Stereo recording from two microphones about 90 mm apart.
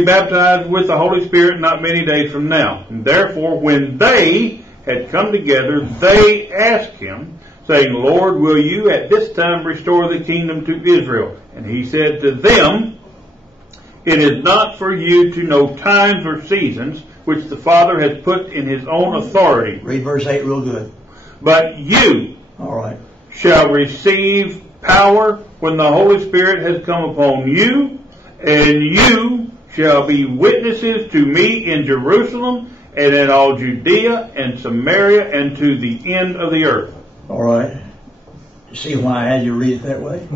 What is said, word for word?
baptized with the Holy Spirit not many days from now. And therefore, when they had come together, they asked him, saying, Lord, will you at this time restore the kingdom to Israel? And he said to them, it is not for you to know times or seasons which the Father has put in his own authority. Read verse eight real good. But you All right. shall receive power when the Holy Spirit has come upon you, and you shall be witnesses to me in Jerusalem and in all Judea and Samaria and to the end of the earth. All right. See why I had you read it that way?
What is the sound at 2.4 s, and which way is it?
A man's voice, 30° right (ahead or behind).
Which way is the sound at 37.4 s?
15° left (ahead or behind).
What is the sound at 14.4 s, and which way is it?
A man's voice, 30° right (ahead or behind).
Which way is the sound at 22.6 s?
15° left (ahead or behind).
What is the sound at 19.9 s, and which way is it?
Speech, 5° left (ahead or behind).